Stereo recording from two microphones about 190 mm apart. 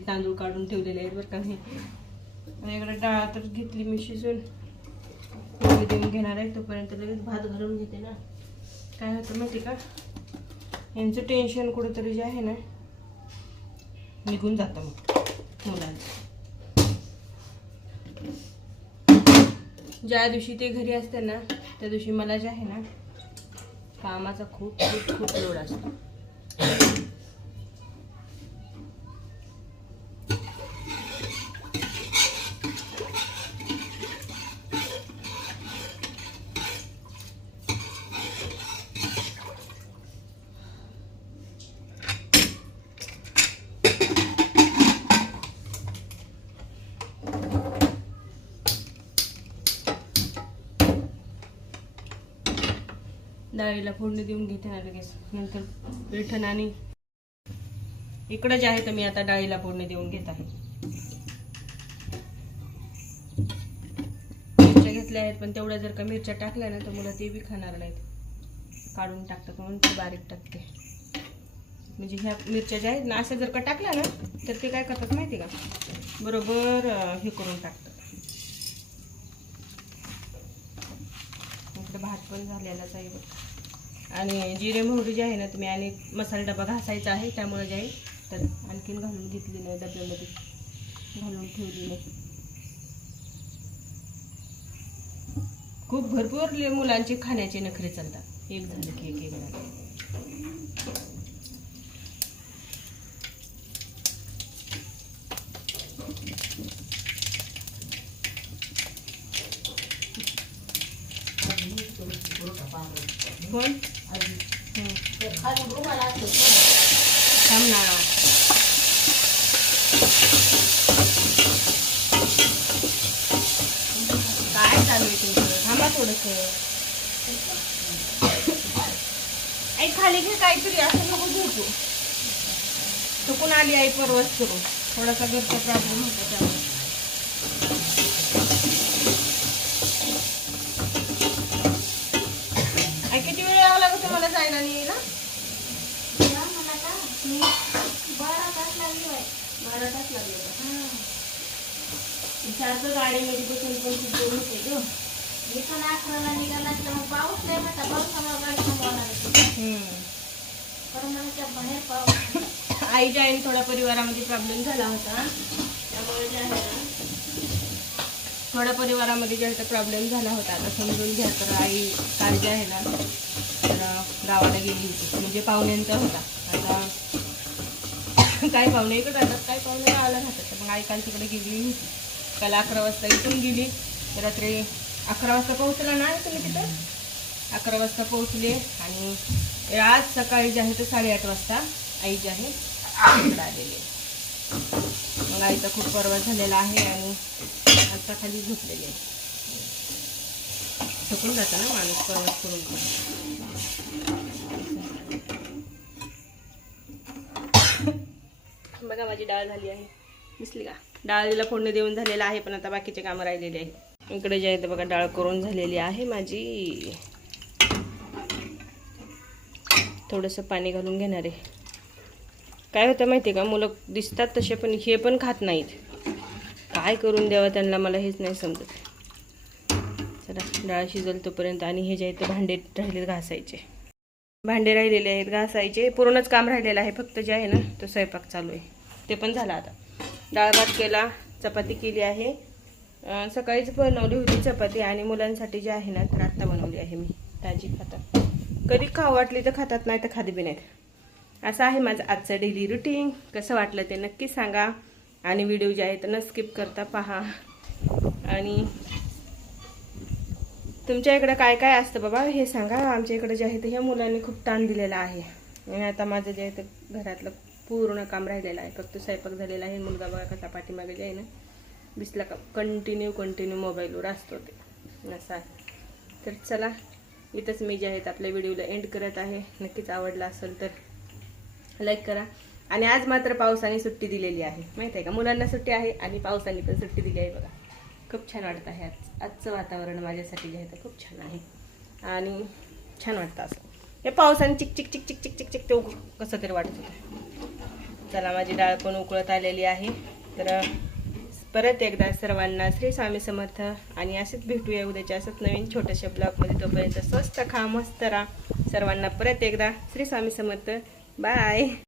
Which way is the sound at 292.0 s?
20° right (ahead or behind).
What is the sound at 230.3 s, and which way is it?
Speech, 5° right (ahead or behind).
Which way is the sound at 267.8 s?
10° right (ahead or behind).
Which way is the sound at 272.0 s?
15° right (ahead or behind).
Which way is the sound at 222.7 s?
5° right (ahead or behind).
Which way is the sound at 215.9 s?
Centre (ahead or behind).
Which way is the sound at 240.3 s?
Centre (ahead or behind).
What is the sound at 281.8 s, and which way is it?
A woman's voice, 20° right (ahead or behind).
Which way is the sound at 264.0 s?
15° right (ahead or behind).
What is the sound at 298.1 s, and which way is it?
Speech, centre (ahead or behind).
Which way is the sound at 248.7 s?
10° right (ahead or behind).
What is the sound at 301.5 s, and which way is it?
A woman's voice, 10° right (ahead or behind).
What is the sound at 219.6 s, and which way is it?
Speech, 5° right (ahead or behind).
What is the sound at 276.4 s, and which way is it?
A woman's voice, 15° right (ahead or behind).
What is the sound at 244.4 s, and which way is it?
A woman's voice, 10° right (ahead or behind).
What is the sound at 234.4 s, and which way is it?
Speech, 10° right (ahead or behind).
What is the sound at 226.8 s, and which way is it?
Speech, 5° right (ahead or behind).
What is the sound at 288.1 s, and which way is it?
A woman's voice, 10° right (ahead or behind).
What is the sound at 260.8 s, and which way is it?
A woman's voice, centre (ahead or behind).